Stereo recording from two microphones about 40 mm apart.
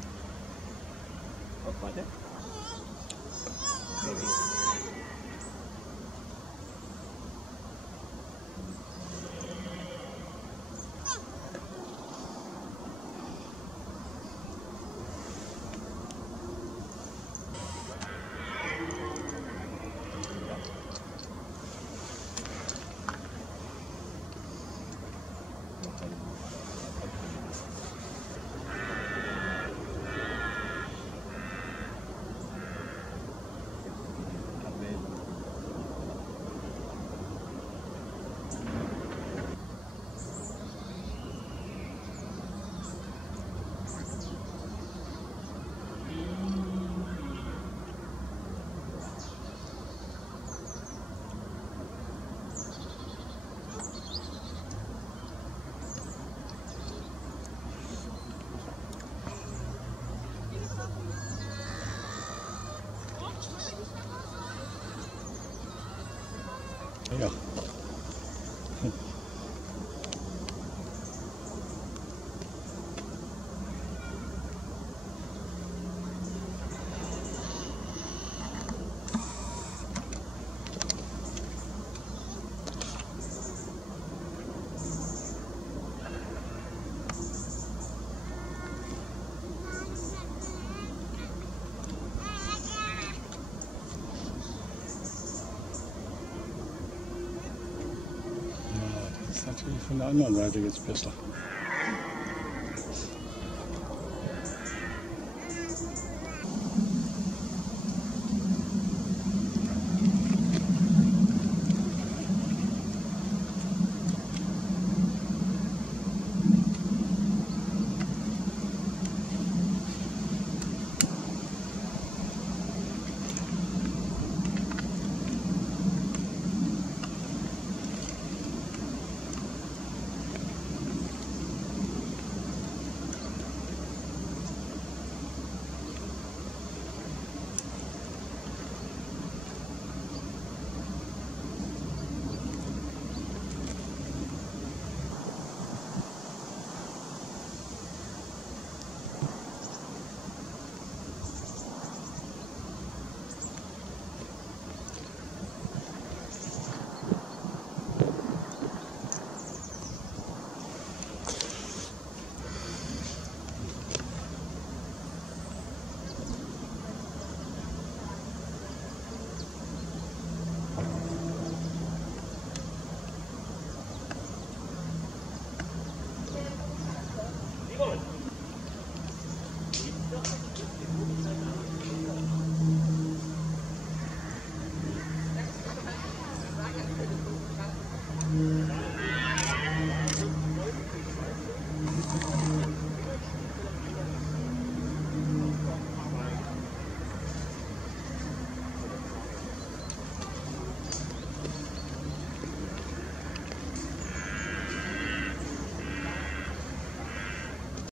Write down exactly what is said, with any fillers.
Papa deh. Baby. Ja. Natürlich von der anderen Seite jetzt besser.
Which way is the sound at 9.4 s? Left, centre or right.
Centre.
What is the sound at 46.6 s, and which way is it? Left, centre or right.
Whale vocalization, centre.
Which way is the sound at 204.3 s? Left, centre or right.
Centre.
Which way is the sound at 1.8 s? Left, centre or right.
Right.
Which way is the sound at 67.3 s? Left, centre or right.
Right.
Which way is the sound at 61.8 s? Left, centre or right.
Right.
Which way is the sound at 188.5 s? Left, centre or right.
Centre.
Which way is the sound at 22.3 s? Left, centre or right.
Right.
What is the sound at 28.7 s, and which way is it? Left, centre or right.
Sheep, centre.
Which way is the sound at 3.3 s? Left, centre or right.
Right.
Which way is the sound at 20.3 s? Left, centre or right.
Centre.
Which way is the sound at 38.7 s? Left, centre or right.
Centre.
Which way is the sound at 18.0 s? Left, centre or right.
Centre.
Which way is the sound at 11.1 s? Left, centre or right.
Right.